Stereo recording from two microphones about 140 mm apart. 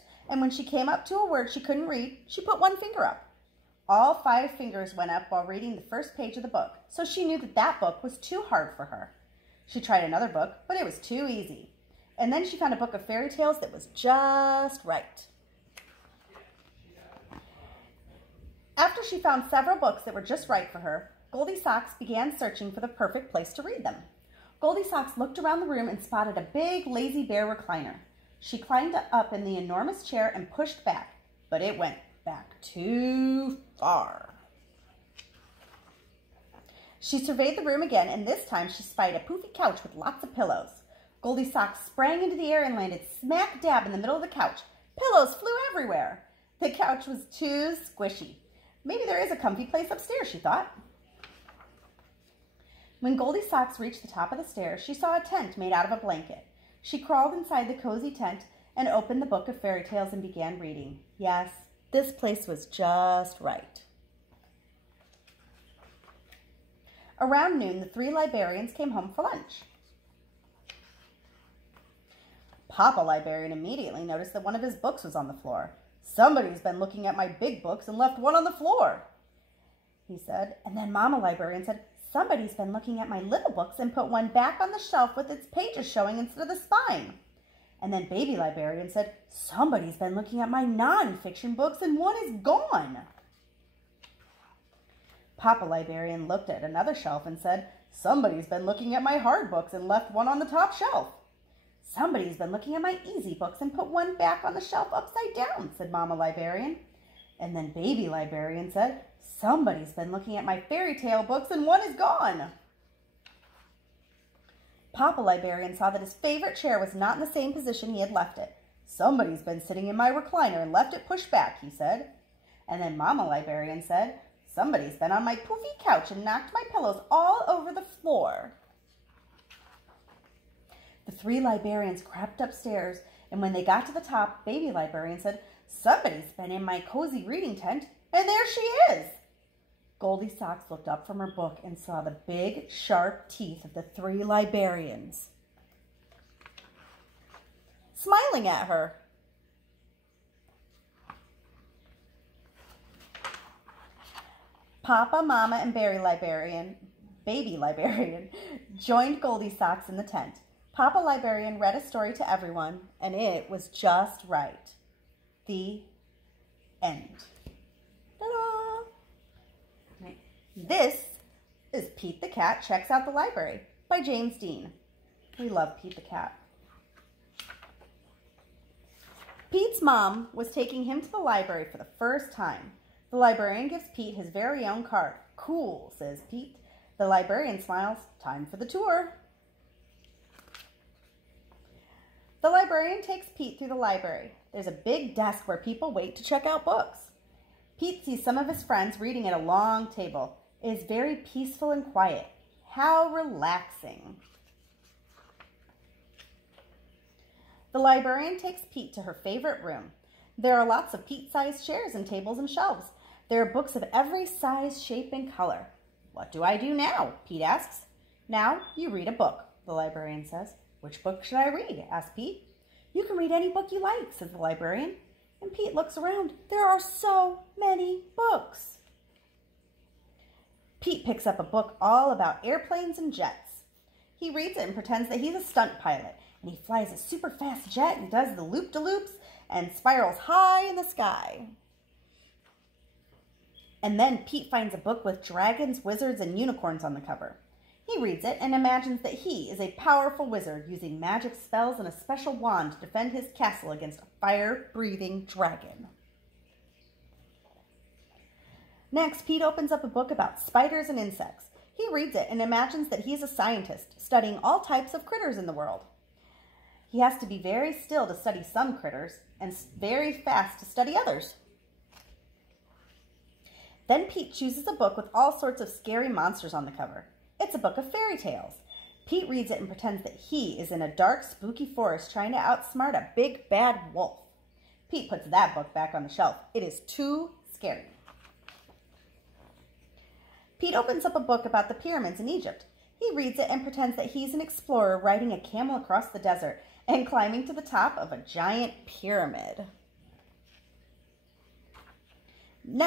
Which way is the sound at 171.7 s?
30° right (ahead or behind).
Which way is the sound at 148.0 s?
35° right (ahead or behind).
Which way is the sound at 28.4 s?
30° right (ahead or behind).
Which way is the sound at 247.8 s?
35° right (ahead or behind).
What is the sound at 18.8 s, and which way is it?
A woman's voice, 30° right (ahead or behind).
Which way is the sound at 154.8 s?
35° right (ahead or behind).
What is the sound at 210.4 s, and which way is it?
A woman's voice, 35° right (ahead or behind).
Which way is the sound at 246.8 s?
25° right (ahead or behind).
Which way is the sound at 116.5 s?
35° right (ahead or behind).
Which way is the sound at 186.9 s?
35° right (ahead or behind).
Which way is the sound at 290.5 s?
35° right (ahead or behind).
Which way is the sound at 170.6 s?
20° right (ahead or behind).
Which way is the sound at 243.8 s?
40° right (ahead or behind).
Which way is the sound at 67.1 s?
35° right (ahead or behind).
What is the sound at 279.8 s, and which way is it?
A woman's voice, 35° right (ahead or behind).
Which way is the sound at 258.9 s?
40° right (ahead or behind).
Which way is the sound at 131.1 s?
35° right (ahead or behind).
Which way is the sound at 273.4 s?
40° right (ahead or behind).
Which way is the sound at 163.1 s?
40° right (ahead or behind).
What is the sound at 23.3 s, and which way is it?
A woman's voice, 40° right (ahead or behind).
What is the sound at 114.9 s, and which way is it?
A woman's voice, 35° right (ahead or behind).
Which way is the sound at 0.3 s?
30° right (ahead or behind).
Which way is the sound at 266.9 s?
35° right (ahead or behind).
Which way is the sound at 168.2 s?
40° right (ahead or behind).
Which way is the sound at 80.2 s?
35° right (ahead or behind).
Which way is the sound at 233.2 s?
35° right (ahead or behind).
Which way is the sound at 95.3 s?
30° right (ahead or behind).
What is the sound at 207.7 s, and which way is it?
A woman's voice, 35° right (ahead or behind).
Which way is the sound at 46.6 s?
35° right (ahead or behind).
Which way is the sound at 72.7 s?
35° right (ahead or behind).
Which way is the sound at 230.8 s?
40° right (ahead or behind).